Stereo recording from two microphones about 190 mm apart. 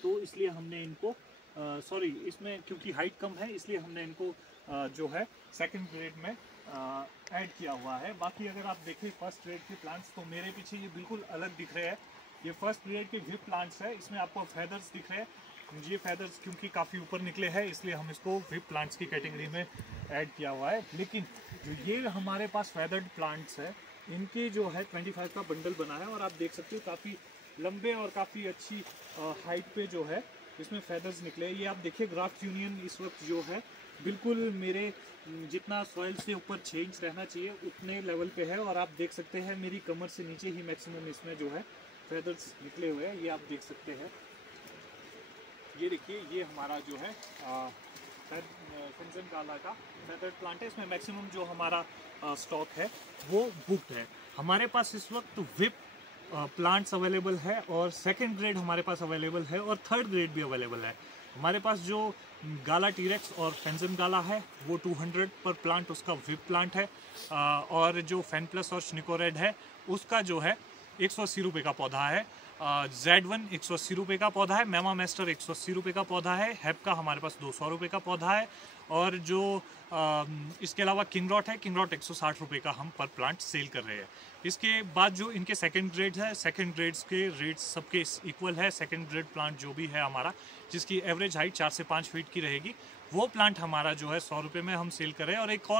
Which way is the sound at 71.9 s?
5° right (ahead or behind).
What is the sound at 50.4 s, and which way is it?
Speech, 30° right (ahead or behind).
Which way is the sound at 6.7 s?
10° right (ahead or behind).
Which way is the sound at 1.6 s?
25° right (ahead or behind).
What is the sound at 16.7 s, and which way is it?
Speech, 10° right (ahead or behind).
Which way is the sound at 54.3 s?
30° right (ahead or behind).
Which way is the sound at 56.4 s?
20° right (ahead or behind).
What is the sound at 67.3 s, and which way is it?
Speech, 5° right (ahead or behind).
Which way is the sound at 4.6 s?
10° right (ahead or behind).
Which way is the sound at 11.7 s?
5° right (ahead or behind).